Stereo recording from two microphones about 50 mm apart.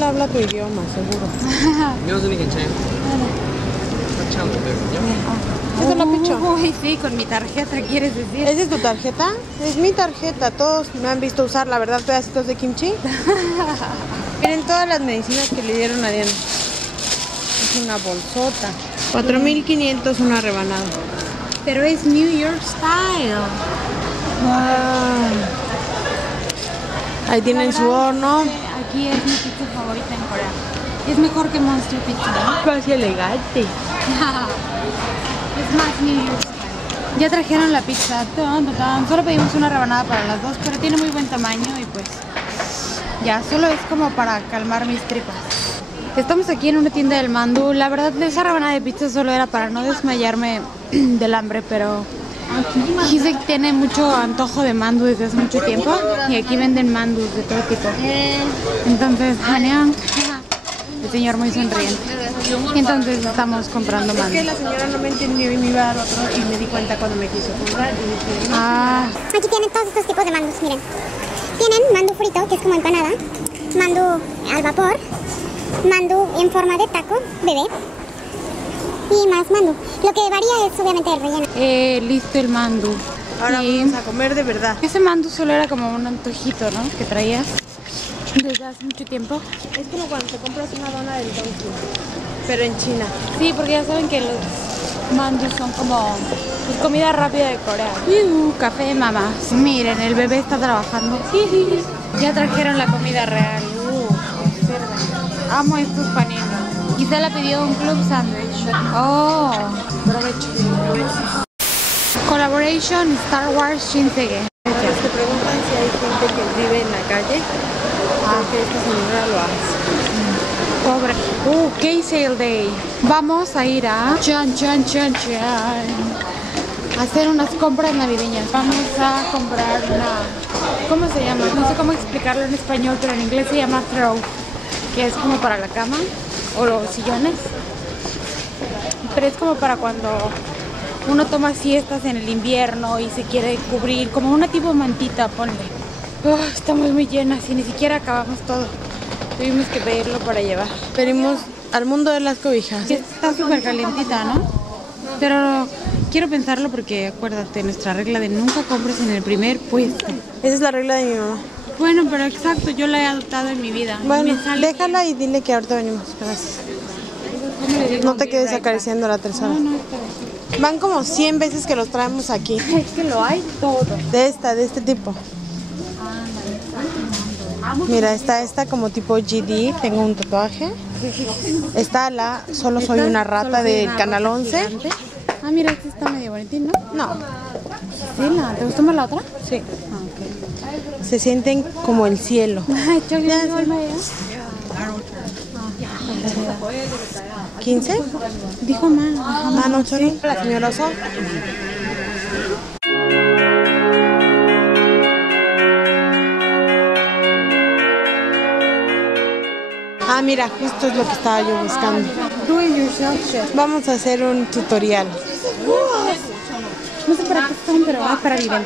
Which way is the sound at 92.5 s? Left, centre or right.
Right.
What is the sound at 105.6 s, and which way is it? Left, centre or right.
Speech, centre.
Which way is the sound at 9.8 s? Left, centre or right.
Centre.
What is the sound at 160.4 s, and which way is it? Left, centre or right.
Speech, left.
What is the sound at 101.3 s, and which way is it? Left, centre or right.
Speech, centre.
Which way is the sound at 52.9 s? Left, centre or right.
Centre.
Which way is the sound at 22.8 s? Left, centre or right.
Centre.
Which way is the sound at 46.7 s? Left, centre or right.
Centre.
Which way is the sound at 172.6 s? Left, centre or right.
Right.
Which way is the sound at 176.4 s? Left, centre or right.
Centre.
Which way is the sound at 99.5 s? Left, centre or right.
Centre.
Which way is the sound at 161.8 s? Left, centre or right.
Right.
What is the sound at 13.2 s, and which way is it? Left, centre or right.
Speech, right.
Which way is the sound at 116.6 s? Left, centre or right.
Left.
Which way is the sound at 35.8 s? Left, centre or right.
Centre.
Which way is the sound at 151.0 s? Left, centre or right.
Centre.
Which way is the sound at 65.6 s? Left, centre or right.
Centre.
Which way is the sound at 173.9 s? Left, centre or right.
Centre.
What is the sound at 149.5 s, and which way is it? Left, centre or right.
Speech, centre.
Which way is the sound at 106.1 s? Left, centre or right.
Centre.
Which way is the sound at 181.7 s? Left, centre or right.
Centre.